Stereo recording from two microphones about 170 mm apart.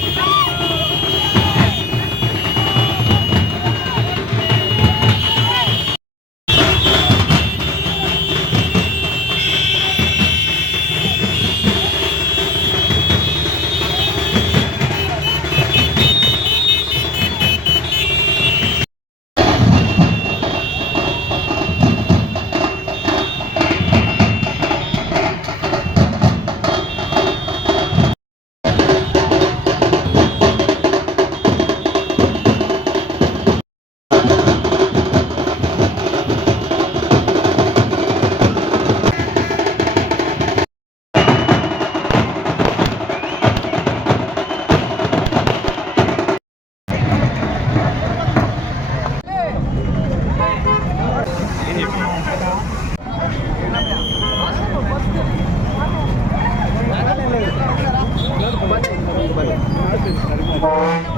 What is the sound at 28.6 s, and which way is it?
Music, 35° right (ahead or behind).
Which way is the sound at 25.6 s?
30° right (ahead or behind).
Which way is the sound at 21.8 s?
30° right (ahead or behind).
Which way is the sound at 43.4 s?
Centre (ahead or behind).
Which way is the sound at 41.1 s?
Centre (ahead or behind).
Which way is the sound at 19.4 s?
35° right (ahead or behind).